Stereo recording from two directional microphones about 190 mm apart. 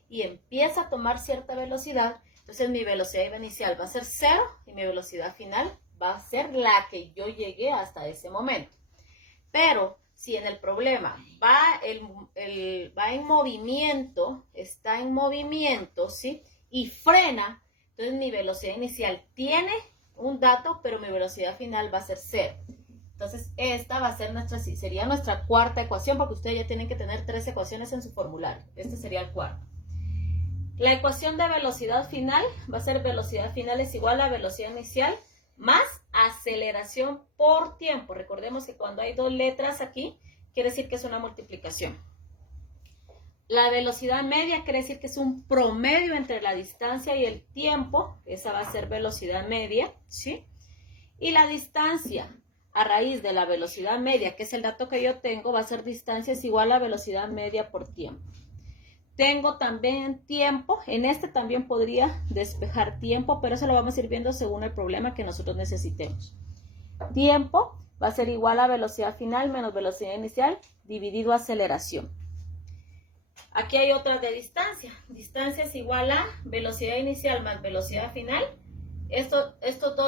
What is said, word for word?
y empieza a tomar cierta velocidad, entonces mi velocidad inicial va a ser cero y mi velocidad final va a ser la que yo llegué hasta ese momento. Pero si en el problema va, el, el, va en movimiento, está en movimiento, ¿sí? Y frena, entonces mi velocidad inicial tiene un dato, pero mi velocidad final va a ser cero. Entonces esta va a ser nuestra, sería nuestra cuarta ecuación, porque ustedes ya tienen que tener tres ecuaciones en su formulario. Este sería el cuarto. La ecuación de velocidad final va a ser velocidad final es igual a velocidad inicial más aceleración por tiempo. Recordemos que cuando hay dos letras aquí, quiere decir que es una multiplicación. La velocidad media quiere decir que es un promedio entre la distancia y el tiempo. Esa va a ser velocidad media, ¿sí? Y la distancia a raíz de la velocidad media, que es el dato que yo tengo, va a ser distancia es igual a velocidad media por tiempo. Tengo también tiempo, en este también podría despejar tiempo, pero eso lo vamos a ir viendo según el problema que nosotros necesitemos. Tiempo va a ser igual a velocidad final menos velocidad inicial dividido aceleración. Aquí hay otra de distancia. Distancia es igual a velocidad inicial más velocidad final. Esto, estos dos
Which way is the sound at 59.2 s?
50° left (ahead or behind).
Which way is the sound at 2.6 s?
40° left (ahead or behind).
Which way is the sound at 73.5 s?
45° left (ahead or behind).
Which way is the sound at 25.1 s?
25° left (ahead or behind).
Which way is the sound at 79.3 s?
45° left (ahead or behind).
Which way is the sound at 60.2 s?
45° left (ahead or behind).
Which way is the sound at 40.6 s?
45° left (ahead or behind).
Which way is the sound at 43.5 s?
50° left (ahead or behind).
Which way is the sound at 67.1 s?
20° left (ahead or behind).